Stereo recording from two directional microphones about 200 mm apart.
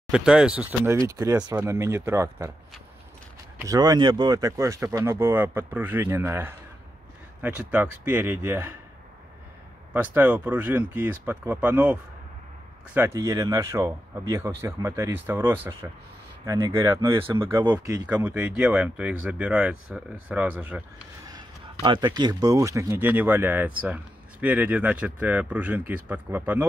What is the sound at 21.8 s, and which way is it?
Speech, 25° right (ahead or behind).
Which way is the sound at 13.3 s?
20° right (ahead or behind).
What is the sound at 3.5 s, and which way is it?
Speech, 15° right (ahead or behind).